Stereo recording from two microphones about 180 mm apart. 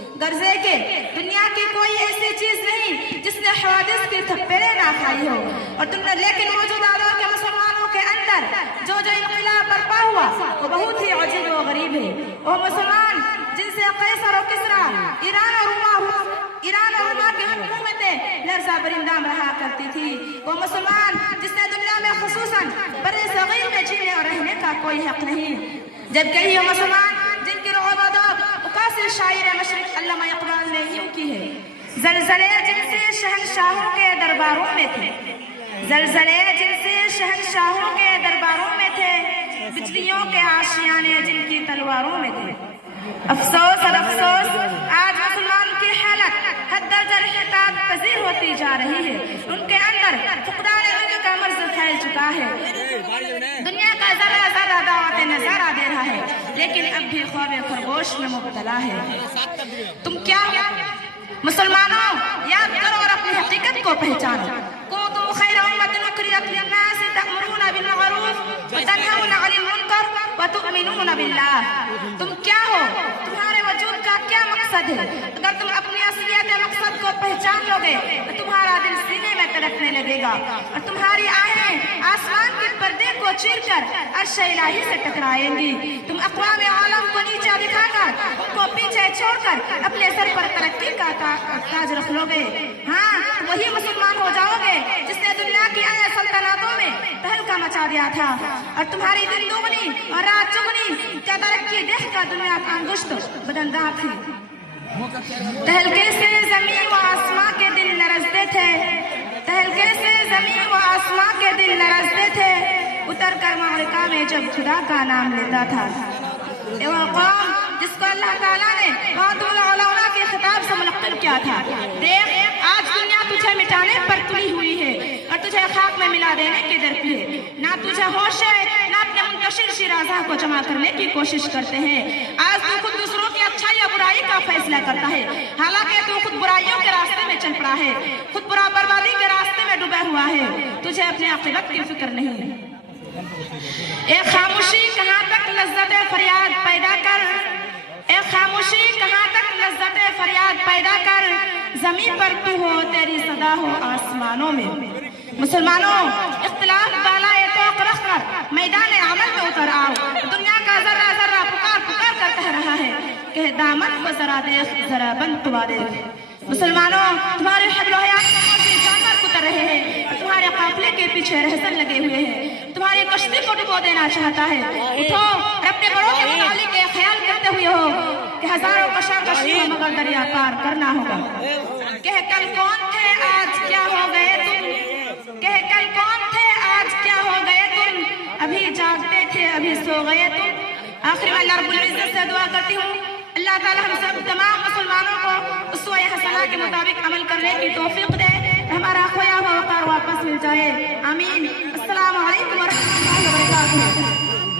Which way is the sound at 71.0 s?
10° left (ahead or behind).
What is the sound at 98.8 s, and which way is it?
A man's voice, 10° left (ahead or behind).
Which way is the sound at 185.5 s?
Centre (ahead or behind).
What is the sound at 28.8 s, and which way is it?
A man's voice, 5° left (ahead or behind).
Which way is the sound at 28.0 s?
25° left (ahead or behind).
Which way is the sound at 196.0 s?
25° left (ahead or behind).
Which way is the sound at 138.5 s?
25° left (ahead or behind).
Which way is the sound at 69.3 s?
5° left (ahead or behind).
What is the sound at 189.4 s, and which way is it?
A woman's voice, centre (ahead or behind).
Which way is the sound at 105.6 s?
10° left (ahead or behind).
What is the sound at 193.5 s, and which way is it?
Speech, 25° left (ahead or behind).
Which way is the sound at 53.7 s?
10° left (ahead or behind).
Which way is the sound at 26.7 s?
25° left (ahead or behind).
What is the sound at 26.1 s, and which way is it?
A woman's voice, 5° left (ahead or behind).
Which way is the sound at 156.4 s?
25° left (ahead or behind).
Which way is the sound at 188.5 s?
25° left (ahead or behind).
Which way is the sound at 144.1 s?
25° left (ahead or behind).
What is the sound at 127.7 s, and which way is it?
A man's voice, 20° left (ahead or behind).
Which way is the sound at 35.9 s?
10° left (ahead or behind).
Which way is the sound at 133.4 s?
25° left (ahead or behind).